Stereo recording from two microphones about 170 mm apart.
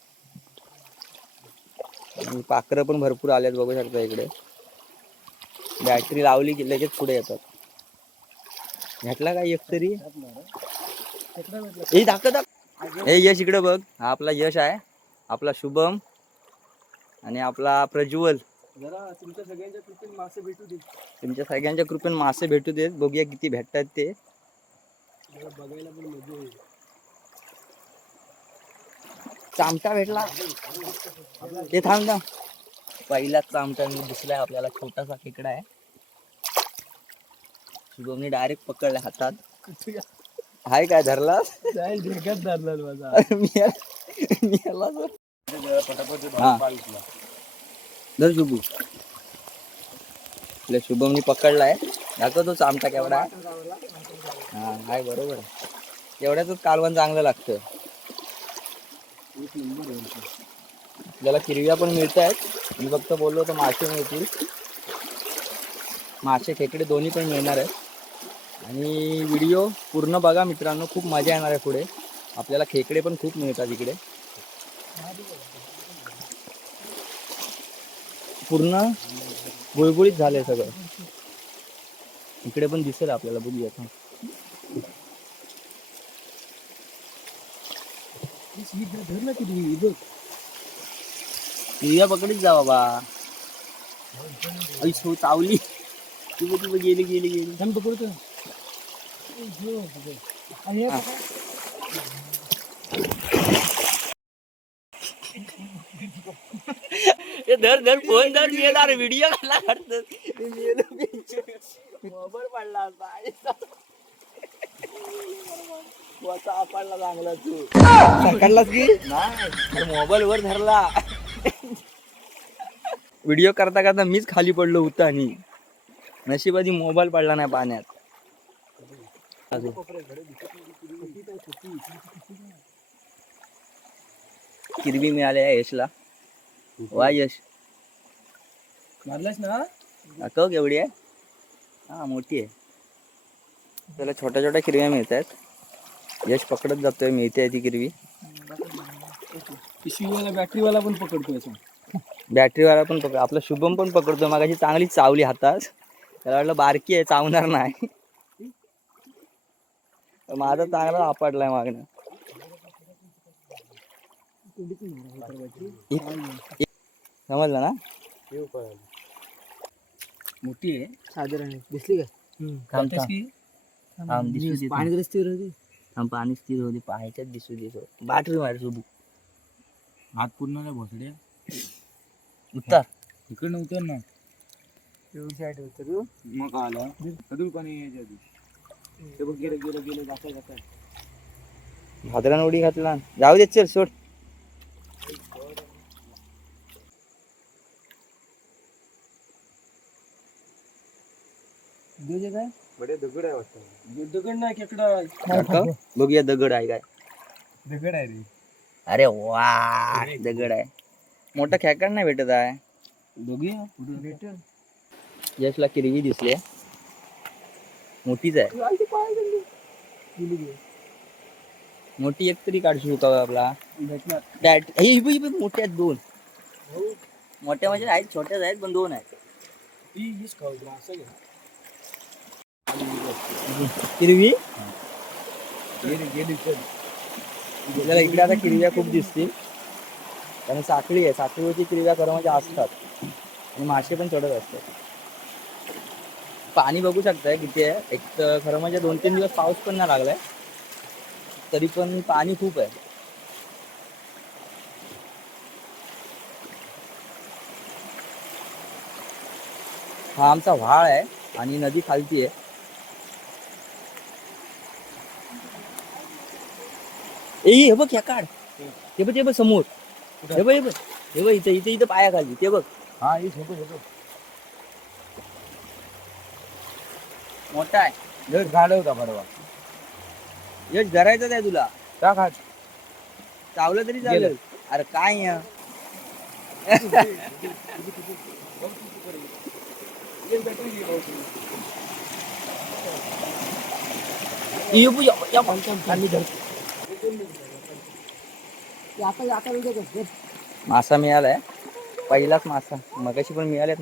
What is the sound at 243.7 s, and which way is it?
Speech, 25° left (ahead or behind).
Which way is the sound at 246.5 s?
20° left (ahead or behind).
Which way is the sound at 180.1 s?
40° left (ahead or behind).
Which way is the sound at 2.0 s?
5° left (ahead or behind).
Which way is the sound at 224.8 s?
30° left (ahead or behind).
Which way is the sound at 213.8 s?
55° left (ahead or behind).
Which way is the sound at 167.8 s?
35° left (ahead or behind).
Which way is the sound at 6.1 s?
10° left (ahead or behind).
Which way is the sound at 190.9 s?
75° right (ahead or behind).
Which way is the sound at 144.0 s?
15° left (ahead or behind).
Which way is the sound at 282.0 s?
10° right (ahead or behind).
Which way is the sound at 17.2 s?
20° left (ahead or behind).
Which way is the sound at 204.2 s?
35° left (ahead or behind).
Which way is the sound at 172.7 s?
15° left (ahead or behind).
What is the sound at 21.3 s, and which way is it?
Speech, 15° left (ahead or behind).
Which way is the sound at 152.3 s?
15° left (ahead or behind).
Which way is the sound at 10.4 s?
15° right (ahead or behind).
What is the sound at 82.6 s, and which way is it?
Speech, 5° left (ahead or behind).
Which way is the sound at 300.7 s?
25° left (ahead or behind).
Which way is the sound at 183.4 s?
40° left (ahead or behind).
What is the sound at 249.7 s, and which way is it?
Speech, 35° left (ahead or behind).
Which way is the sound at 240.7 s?
20° left (ahead or behind).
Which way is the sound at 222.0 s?
25° left (ahead or behind).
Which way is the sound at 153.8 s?
15° right (ahead or behind).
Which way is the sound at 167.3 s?
20° left (ahead or behind).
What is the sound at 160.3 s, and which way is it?
Speech, 15° right (ahead or behind).